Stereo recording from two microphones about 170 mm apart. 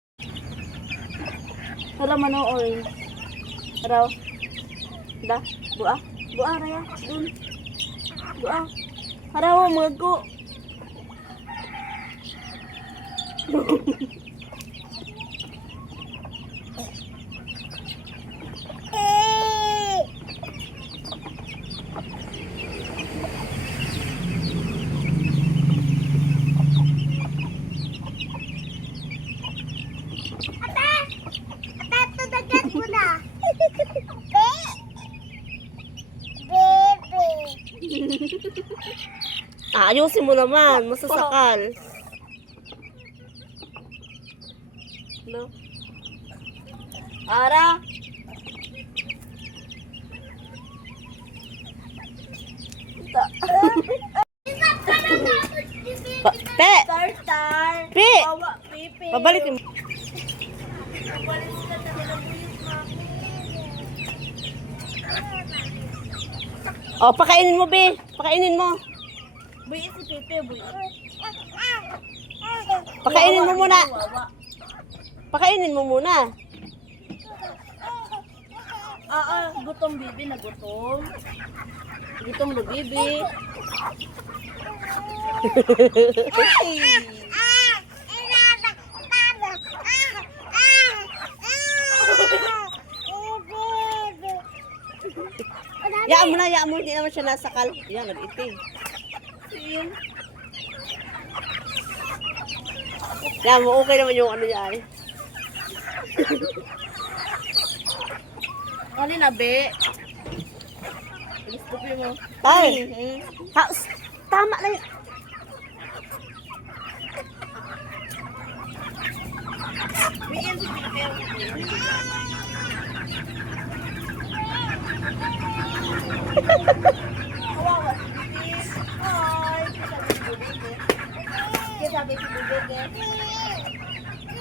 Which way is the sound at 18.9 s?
10° right (ahead or behind).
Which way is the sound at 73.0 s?
30° right (ahead or behind).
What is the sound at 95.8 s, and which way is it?
A woman's voice, 45° right (ahead or behind).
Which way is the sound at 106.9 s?
65° left (ahead or behind).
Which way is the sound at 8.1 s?
10° right (ahead or behind).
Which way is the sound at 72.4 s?
15° right (ahead or behind).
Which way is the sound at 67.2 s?
30° right (ahead or behind).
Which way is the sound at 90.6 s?
5° right (ahead or behind).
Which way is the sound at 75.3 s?
30° right (ahead or behind).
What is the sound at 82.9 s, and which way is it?
Speech, 30° right (ahead or behind).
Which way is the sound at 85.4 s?
20° right (ahead or behind).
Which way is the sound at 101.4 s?
85° left.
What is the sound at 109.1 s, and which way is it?
Speech, 50° right (ahead or behind).